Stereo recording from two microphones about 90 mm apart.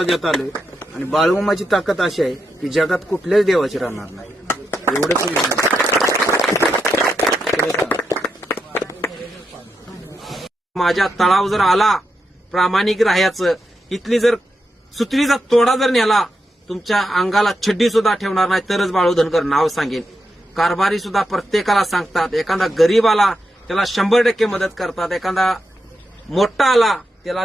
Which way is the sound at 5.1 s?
30° right (ahead or behind).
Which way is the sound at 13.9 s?
Centre (ahead or behind).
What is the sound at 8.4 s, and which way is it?
Run, 25° left (ahead or behind).